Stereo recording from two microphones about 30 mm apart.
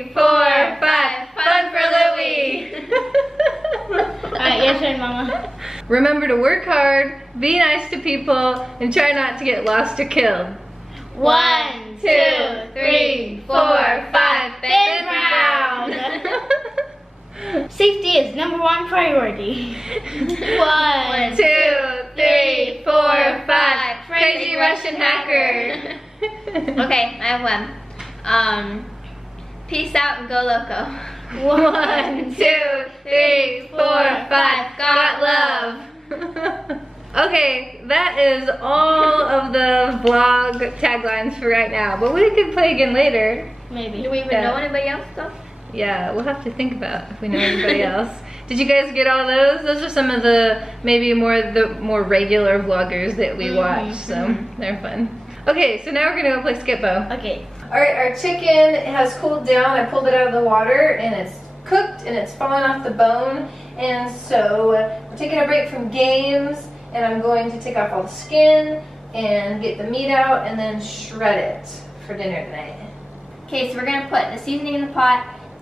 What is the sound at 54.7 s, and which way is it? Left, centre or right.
A man's voice, centre.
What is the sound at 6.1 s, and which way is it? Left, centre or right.
A woman's voice, centre.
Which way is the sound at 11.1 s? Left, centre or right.
Centre.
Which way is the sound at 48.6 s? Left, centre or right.
Centre.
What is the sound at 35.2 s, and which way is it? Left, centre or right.
Laughter, right.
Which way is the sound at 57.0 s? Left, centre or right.
Centre.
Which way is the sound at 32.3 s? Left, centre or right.
Centre.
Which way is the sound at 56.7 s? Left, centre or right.
Centre.